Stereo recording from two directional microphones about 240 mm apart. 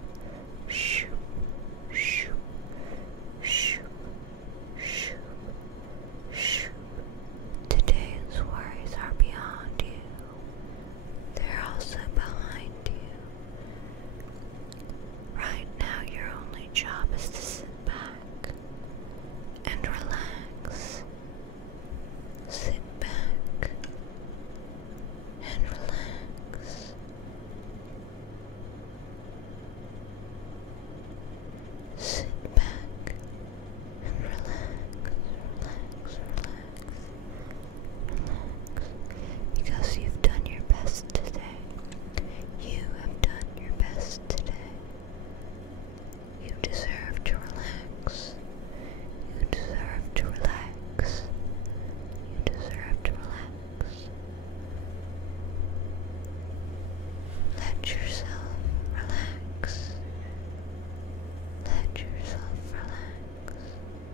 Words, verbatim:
Shoo, shoo, shoo, shoo, shoo. Today's worries are beyond you. They're also behind you. Right now, your only job is to sit back and relax. Sit back and relax. Sit back and relax, relax, relax, relax. Because you've done your best today. You have done your best today. You deserve to relax. You deserve to relax. You deserve to relax. Let yourself relax. Let yourself relax.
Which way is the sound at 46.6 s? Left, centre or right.
Left.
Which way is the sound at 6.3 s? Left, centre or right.
Centre.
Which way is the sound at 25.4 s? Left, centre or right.
Left.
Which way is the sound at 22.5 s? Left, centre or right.
Left.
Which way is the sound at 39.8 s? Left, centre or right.
Right.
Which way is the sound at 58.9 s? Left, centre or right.
Left.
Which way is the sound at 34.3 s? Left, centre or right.
Left.